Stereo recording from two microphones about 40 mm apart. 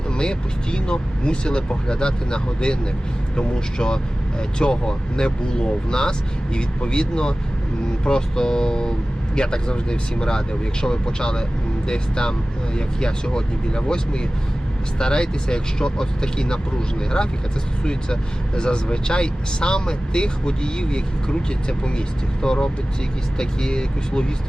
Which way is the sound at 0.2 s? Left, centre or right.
Left.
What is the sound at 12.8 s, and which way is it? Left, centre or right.
Speech, left.